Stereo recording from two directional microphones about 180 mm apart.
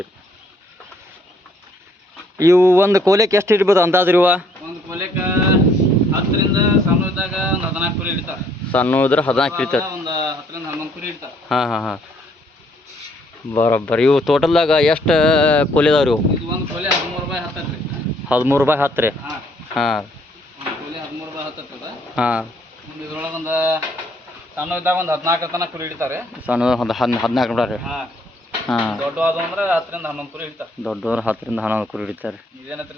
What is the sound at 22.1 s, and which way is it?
A man's voice, 5° right (ahead or behind).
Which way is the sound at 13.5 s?
10° left (ahead or behind).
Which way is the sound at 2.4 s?
15° right (ahead or behind).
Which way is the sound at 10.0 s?
20° right (ahead or behind).